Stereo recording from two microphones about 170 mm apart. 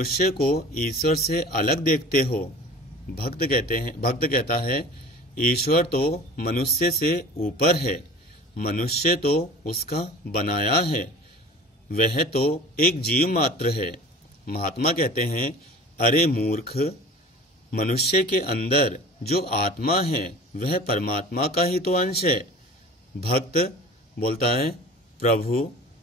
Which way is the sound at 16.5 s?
40° left (ahead or behind).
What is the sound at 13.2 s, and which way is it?
Speech, 60° left (ahead or behind).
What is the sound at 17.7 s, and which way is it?
Speech, 55° left (ahead or behind).